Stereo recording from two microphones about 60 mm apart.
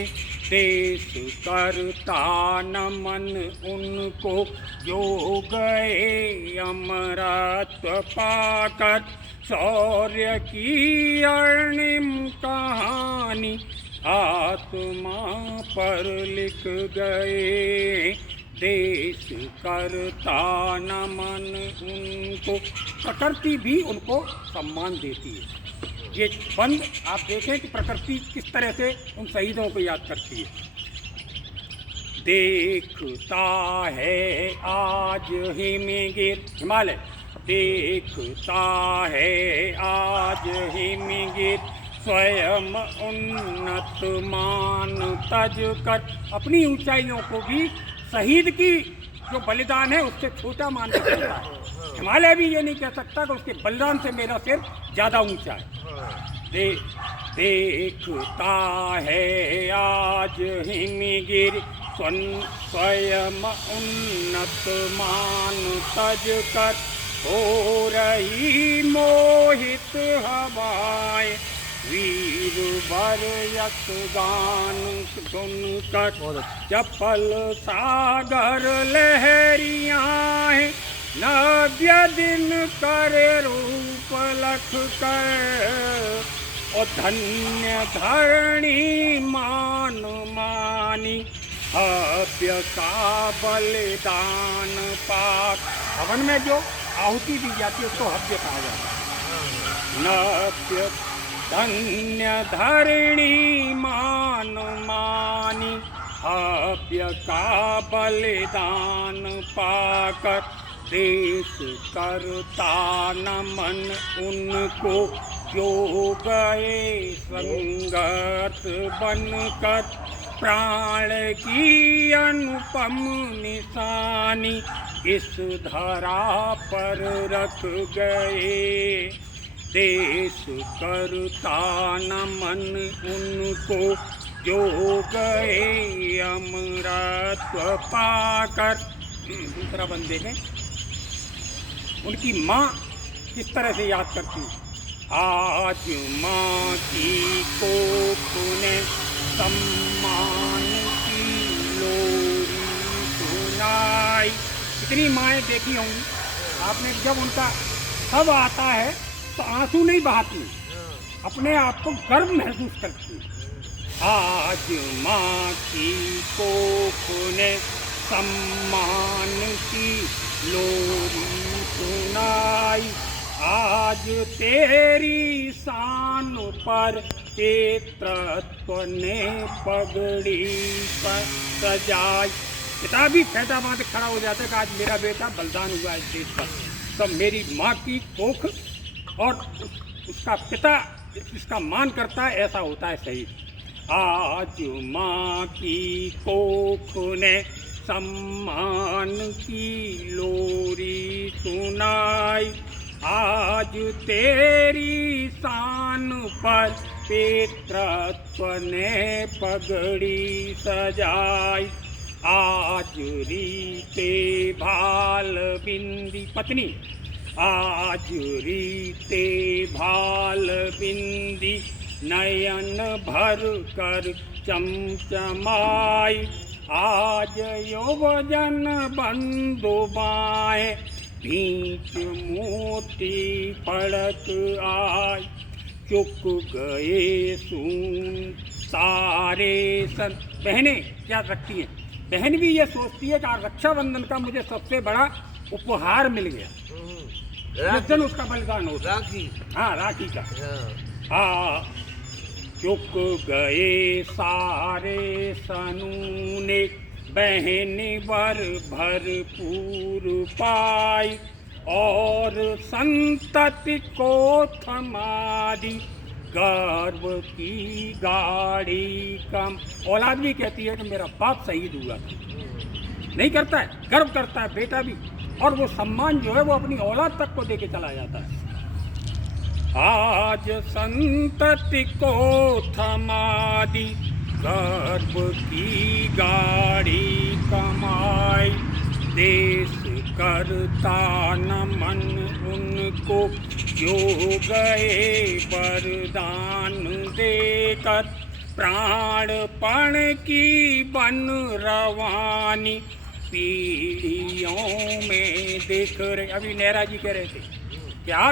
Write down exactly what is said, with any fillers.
देश करता नमन उनको जो गए अमरत्व पाकर। शौर्य की अणिम कहानी आत्मा पर लिख गए। देश करता नमन उनको, प्रकृति भी उनको सम्मान देती है। ये बंद आप देखें कि प्रकृति किस तरह से उन शहीदों को याद करती है। देखता है आज हिमगिर, हिमालय देखता है आज हिमगिर, स्वयं उन्नत मान तज कर। अपनी ऊंचाइयों को भी शहीद की जो बलिदान है उससे छोटा मान कर चलता है। हिमालय भी ये नहीं कह सकता कि उसके बलिदान से मेरा सिर ज़्यादा ऊंचा है। दे, देखता है आज हिमगिर, स्वयं उन्नत मान तज कर। हो रही मोहित हवाएं, वीर वर यश गान सुनकर। चपल सागर लहरियाँ हैं, नव्य दिन करे रूप लख कर। और धन्य धरणी मान मानी, भव्य का बलिदान पाक। हवन में जो आहुति दी जाती है उसको हव्य कहा जाता है। नव्य धन्य धरणी मान मानी, भव्य का बलिदान पाकर। देश करता नमन उनको जो गए संगत बनकर। प्राण की अनुपम निशानी इस धरा पर रख गए। देश करता नमन उनको जो गए अमरत्व पाकर। दूसरा बंद देखें, उनकी माँ किस तरह से याद करती है। आज माँ की कोख ने सम्मान की लोरी सुनाई। कितनी माएँ देखी होंगी आपने, जब उनका सब आता है तो आंसू नहीं बहाती, अपने आप को गर्व महसूस करती है। आज माँ की कोख ने सम्मान की लोरी सुनाई, आज तेरी शान पर पितृत्व ने पगड़ी पर सजाई। पिता भी फैजाबाद खड़ा हो जाता है कि आज मेरा बेटा बलिदान हुआ है इस देश पर, तो मेरी माँ की कोख और उसका पिता इसका मान करता है, ऐसा होता है सही। आज माँ की कोख ने सम्मान की लोरी सुनाई, आज तेरी शान पर पितृत्व ने पगड़ी सजाई। आज रीते भाल बिंदी पत्नी, आज रीते भाल बिंदी नयन भर कर चमचमाई, आज युवजन बंधु बाएं बीच मोटी फड़क आई। चुक गए सुन सारे सन। बहनें क्या रखती हैं, बहन भी ये सोचती है कि रक्षाबंधन का मुझे सबसे बड़ा उपहार मिल गया, जिस दिन उसका बलिदान हो, राखी। हाँ, राखी का। हाँ, चुक गए सारे सनूने बहन बर भरपूर पाई, और संतति को थमारी गर्व की गाड़ी कम। औलाद भी कहती है कि मेरा बाप शहीद हुआ, नहीं करता है, गर्व करता है बेटा भी, और वो सम्मान जो है वो अपनी औलाद तक को देके चला जाता है। आज संतति को थमारी गर्व की गाड़ी कमाई, देश करता नमन उनको जो गए वरदान देकर, प्राणपण की बन रवानी पीढ़ियों में देख रहे। अभी नेहरा जी कह रहे थे क्या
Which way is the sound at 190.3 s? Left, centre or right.
Left.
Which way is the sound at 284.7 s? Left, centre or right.
Left.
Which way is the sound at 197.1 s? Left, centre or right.
Left.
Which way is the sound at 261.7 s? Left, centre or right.
Left.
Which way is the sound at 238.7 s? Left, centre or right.
Left.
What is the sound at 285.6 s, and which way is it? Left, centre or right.
Music, left.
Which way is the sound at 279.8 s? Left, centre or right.
Left.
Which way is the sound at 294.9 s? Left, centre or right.
Left.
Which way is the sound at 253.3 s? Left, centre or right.
Left.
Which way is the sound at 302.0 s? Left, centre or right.
Left.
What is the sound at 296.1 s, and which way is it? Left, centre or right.
Music, left.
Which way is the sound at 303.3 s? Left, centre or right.
Left.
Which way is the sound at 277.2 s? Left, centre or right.
Left.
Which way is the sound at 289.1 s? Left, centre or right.
Left.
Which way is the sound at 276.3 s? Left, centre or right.
Left.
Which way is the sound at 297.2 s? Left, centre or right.
Left.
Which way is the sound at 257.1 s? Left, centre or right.
Left.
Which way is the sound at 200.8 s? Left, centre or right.
Left.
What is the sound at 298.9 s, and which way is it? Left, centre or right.
A man's voice, left.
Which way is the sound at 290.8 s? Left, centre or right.
Left.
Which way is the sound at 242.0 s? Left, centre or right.
Left.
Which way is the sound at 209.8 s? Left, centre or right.
Left.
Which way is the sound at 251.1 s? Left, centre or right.
Left.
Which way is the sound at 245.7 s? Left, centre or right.
Left.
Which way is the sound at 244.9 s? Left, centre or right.
Left.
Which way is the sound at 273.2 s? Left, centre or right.
Left.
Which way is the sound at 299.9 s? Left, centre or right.
Left.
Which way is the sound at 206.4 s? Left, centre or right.
Left.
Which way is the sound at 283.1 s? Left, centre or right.
Centre.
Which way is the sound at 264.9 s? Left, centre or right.
Left.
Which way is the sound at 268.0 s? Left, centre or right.
Left.